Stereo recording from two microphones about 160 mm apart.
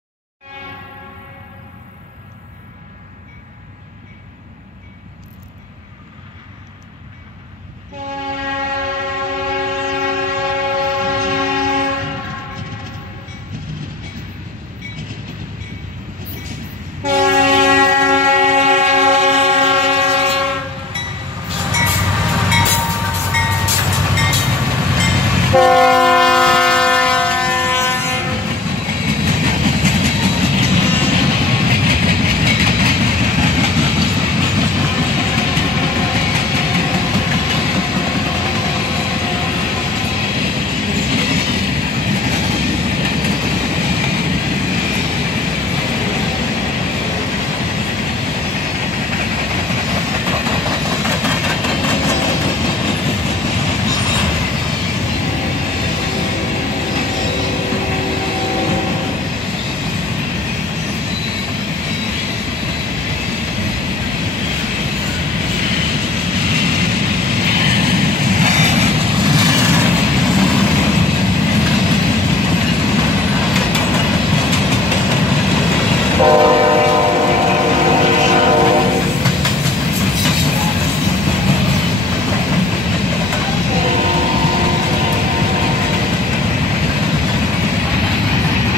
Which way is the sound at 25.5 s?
Centre (ahead or behind).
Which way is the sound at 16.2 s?
50° right (ahead or behind).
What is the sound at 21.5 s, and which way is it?
Train, 15° right (ahead or behind).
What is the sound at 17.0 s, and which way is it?
Train, 55° right (ahead or behind).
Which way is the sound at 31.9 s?
65° right (ahead or behind).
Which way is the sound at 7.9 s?
55° right (ahead or behind).